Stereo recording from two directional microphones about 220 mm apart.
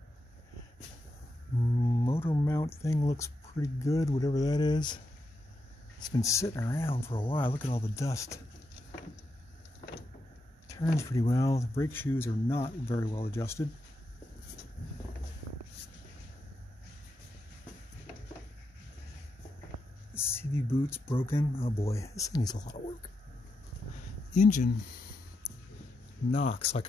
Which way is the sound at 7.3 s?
10° left (ahead or behind).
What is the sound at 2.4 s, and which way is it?
Speech, 15° left (ahead or behind).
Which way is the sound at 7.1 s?
25° left (ahead or behind).